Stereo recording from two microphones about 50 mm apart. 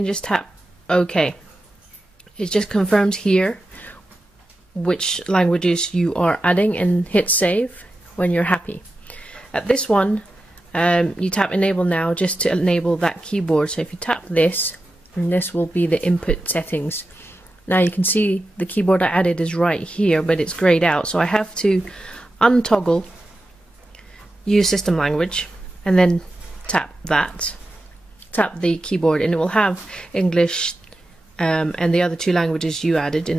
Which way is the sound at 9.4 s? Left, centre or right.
Centre.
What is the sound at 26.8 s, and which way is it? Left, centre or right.
Speech, centre.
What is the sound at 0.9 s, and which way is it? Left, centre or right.
Speech, centre.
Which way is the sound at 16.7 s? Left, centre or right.
Left.